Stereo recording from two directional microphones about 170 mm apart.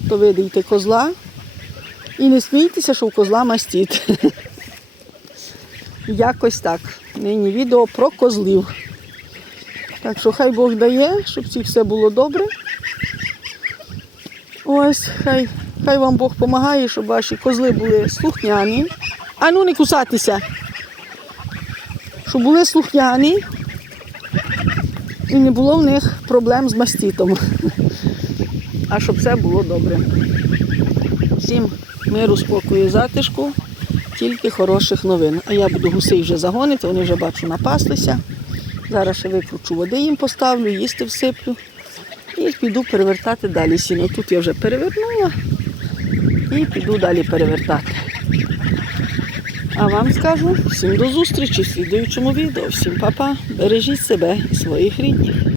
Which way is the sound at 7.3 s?
5° left (ahead or behind).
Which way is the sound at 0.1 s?
25° right (ahead or behind).